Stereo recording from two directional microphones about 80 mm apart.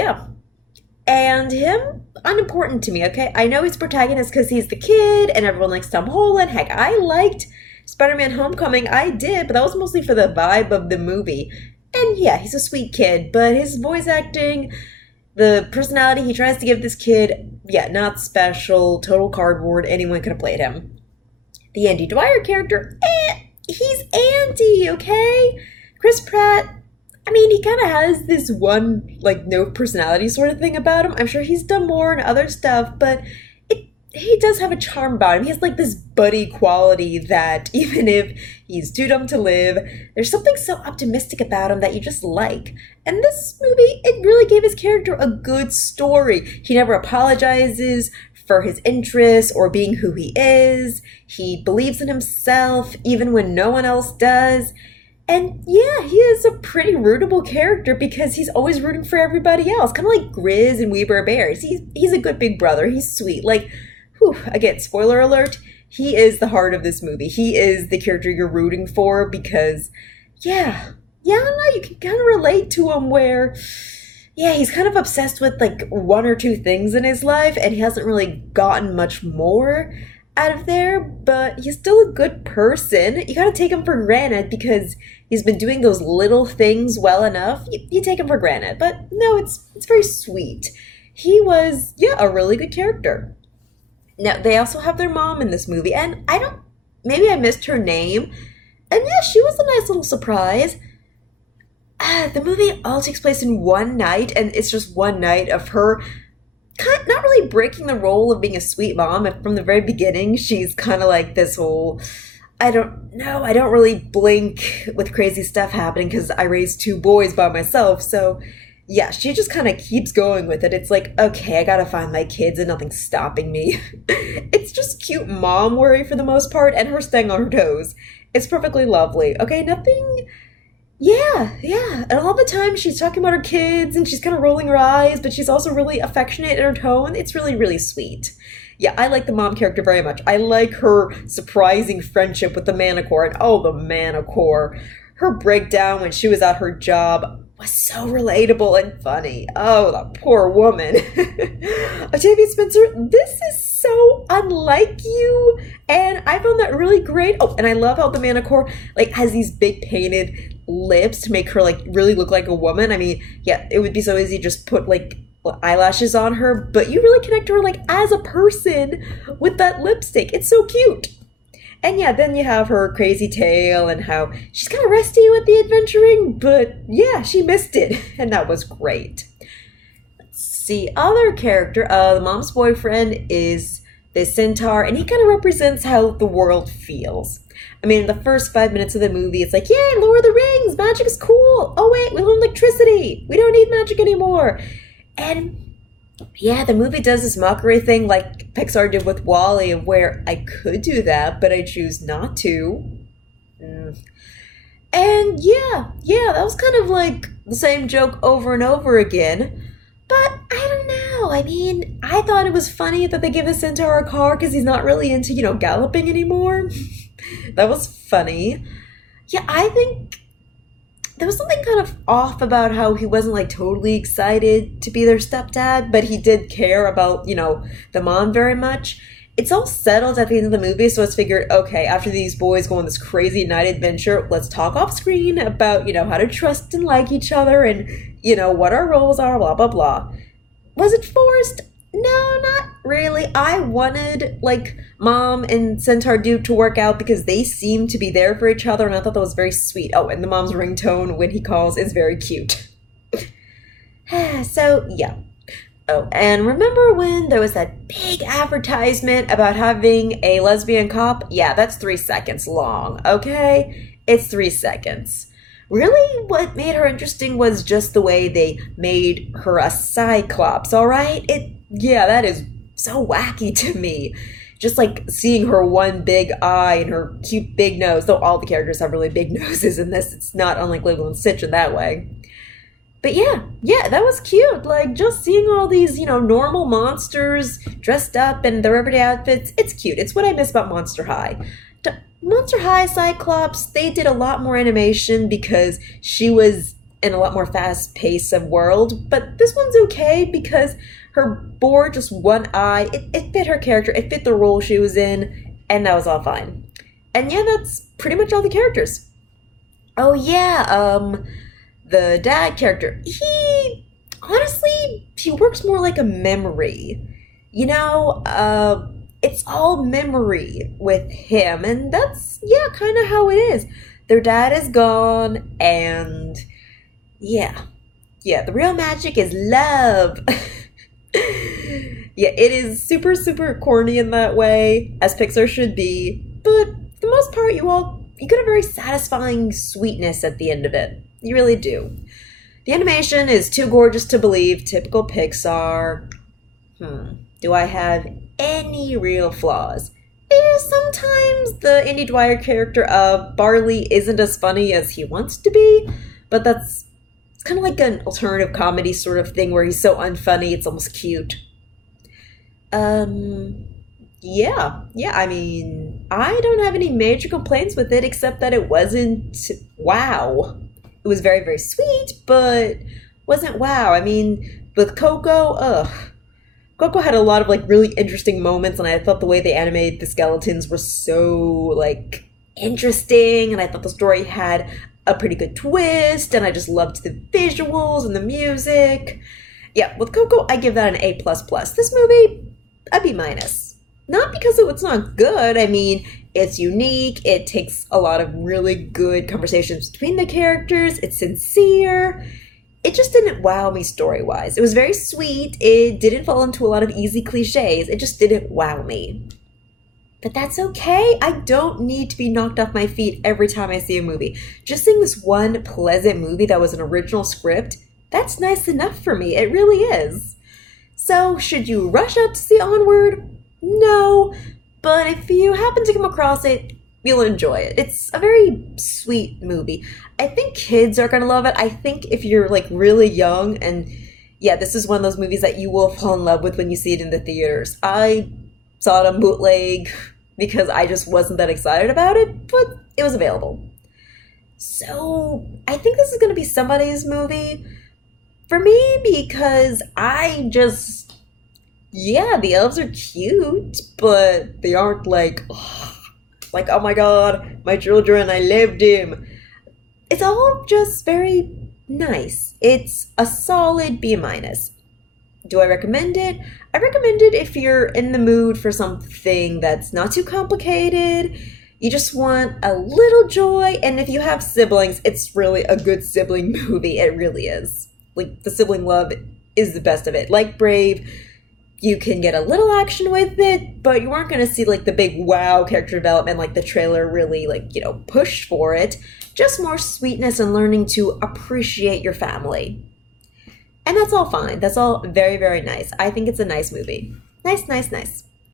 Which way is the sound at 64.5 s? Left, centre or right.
Left.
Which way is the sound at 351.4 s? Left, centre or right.
Left.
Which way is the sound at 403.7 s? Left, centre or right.
Left.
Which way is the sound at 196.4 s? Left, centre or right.
Left.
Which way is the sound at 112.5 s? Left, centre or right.
Left.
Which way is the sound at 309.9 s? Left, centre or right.
Left.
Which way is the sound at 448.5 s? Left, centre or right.
Left.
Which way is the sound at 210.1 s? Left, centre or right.
Left.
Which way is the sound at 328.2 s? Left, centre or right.
Left.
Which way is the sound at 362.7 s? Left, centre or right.
Left.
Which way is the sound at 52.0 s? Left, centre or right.
Left.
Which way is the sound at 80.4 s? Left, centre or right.
Left.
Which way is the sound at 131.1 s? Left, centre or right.
Left.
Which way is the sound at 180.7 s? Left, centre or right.
Left.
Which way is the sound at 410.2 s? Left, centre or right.
Left.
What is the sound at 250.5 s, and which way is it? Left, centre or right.
Speech, left.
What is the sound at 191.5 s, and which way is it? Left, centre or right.
A woman's voice, left.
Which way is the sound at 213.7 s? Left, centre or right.
Left.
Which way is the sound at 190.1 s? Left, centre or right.
Left.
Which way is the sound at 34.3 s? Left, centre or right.
Left.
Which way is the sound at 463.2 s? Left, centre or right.
Left.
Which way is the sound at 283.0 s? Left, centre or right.
Left.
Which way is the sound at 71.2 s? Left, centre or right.
Left.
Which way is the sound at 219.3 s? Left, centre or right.
Left.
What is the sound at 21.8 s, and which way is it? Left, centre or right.
A woman's voice, left.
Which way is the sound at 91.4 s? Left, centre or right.
Left.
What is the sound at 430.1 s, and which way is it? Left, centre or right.
Speech, left.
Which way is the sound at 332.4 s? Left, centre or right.
Left.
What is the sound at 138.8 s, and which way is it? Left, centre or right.
Speech, left.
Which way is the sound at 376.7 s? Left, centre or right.
Left.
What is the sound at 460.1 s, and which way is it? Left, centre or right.
Speech, left.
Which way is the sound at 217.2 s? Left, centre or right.
Left.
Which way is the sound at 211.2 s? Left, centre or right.
Left.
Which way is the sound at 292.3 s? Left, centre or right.
Left.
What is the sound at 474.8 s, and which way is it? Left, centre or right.
A woman's voice, left.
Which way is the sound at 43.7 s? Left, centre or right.
Left.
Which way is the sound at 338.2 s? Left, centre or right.
Left.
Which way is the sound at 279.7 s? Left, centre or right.
Left.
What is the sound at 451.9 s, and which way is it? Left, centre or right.
A woman's voice, left.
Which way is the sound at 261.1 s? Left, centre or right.
Left.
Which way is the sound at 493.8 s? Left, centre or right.
Left.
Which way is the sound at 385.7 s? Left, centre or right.
Left.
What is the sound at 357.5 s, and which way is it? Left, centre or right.
Speech, left.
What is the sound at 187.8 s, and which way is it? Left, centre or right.
A woman's voice, left.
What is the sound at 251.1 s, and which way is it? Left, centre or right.
Speech, left.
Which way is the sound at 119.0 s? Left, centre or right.
Left.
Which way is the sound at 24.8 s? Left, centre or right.
Left.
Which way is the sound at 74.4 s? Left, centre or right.
Left.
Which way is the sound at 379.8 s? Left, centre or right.
Left.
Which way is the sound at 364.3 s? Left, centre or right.
Left.